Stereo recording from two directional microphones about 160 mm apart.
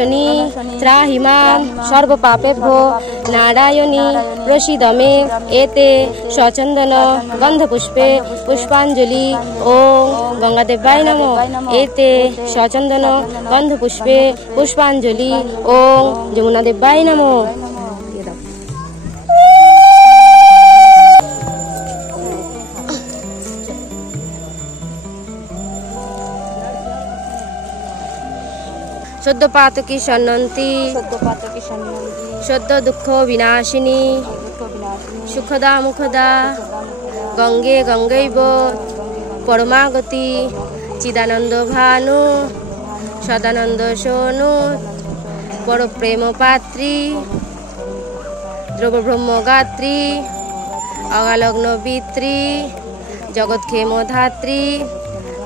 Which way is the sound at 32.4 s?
70° right (ahead or behind).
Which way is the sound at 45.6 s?
65° right (ahead or behind).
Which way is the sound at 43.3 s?
70° right (ahead or behind).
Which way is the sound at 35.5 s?
65° right (ahead or behind).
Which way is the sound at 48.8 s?
70° right (ahead or behind).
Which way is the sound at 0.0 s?
40° right (ahead or behind).